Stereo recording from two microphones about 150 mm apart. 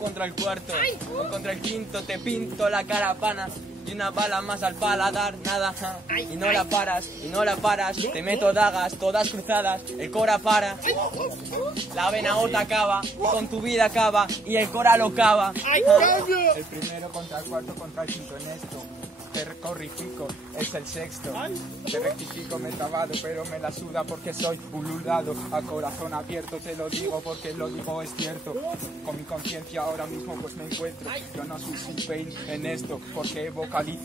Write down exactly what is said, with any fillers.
Contra el cuarto Ay, o contra el quinto te pinto la cara pana y una bala más al paladar, nada. Ay, y no ay. la paras, y no la paras, te meto dagas, todas cruzadas, el cora para. Ay. La vena O te acaba, con tu vida acaba y el cora lo cava. Ay, el primero contra el cuarto, contra el quinto en esto. Te corrifico, es el sexto. Te rectifico, me he trabado, pero me la suda porque soy ululado. A corazón abierto te lo digo porque lo digo es cierto. Con mi conciencia ahora mismo pues me encuentro. Yo no soy sin pain en esto porque vocalizo.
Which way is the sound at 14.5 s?
15° right (ahead or behind).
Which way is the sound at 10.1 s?
Centre (ahead or behind).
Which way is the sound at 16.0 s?
70° left (ahead or behind).